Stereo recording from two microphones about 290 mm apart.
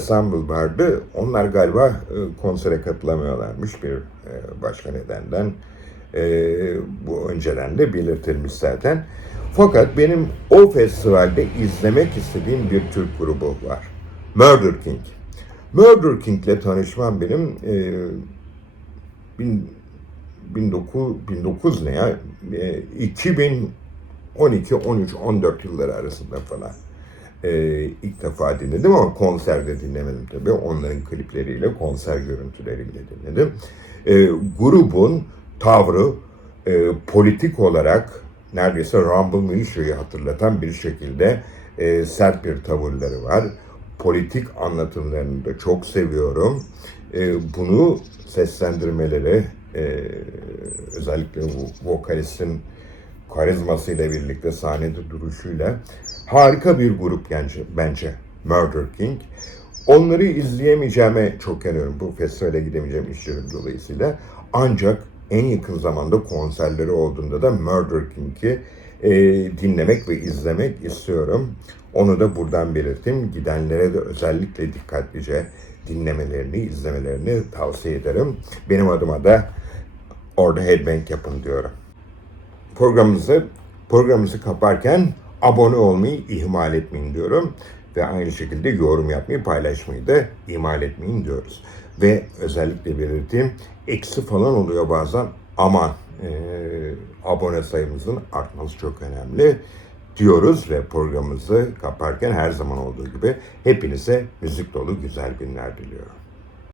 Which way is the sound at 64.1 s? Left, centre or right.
Centre.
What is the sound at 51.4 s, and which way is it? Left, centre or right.
Speech, left.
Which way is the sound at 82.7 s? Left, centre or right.
Centre.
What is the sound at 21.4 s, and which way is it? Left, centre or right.
Speech, centre.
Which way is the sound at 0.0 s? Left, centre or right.
Centre.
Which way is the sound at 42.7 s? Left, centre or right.
Centre.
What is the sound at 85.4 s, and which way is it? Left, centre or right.
Speech, centre.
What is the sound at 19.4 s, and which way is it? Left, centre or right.
A man's voice, centre.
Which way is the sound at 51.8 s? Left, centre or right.
Centre.